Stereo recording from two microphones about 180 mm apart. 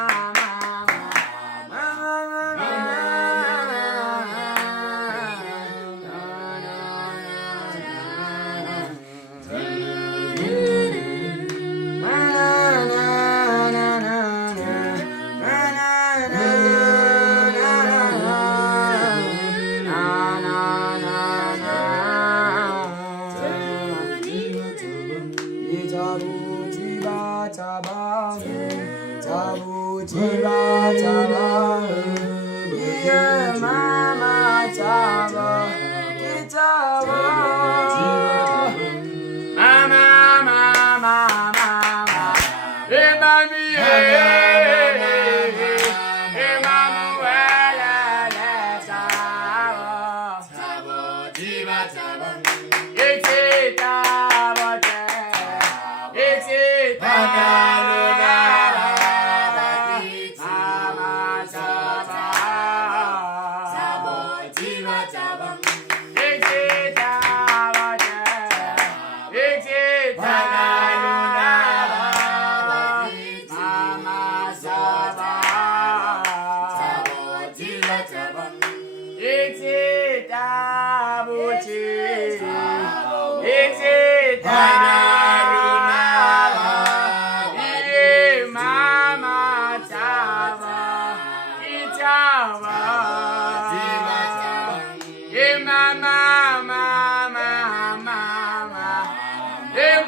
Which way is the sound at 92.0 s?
10° right (ahead or behind).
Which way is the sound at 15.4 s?
40° left (ahead or behind).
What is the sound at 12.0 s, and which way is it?
Music, 25° left (ahead or behind).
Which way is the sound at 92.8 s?
Centre (ahead or behind).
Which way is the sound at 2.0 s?
10° left (ahead or behind).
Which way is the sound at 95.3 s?
10° left (ahead or behind).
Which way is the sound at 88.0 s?
Centre (ahead or behind).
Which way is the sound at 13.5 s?
30° left (ahead or behind).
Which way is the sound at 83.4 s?
5° right (ahead or behind).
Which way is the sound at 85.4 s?
Centre (ahead or behind).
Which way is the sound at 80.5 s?
15° left (ahead or behind).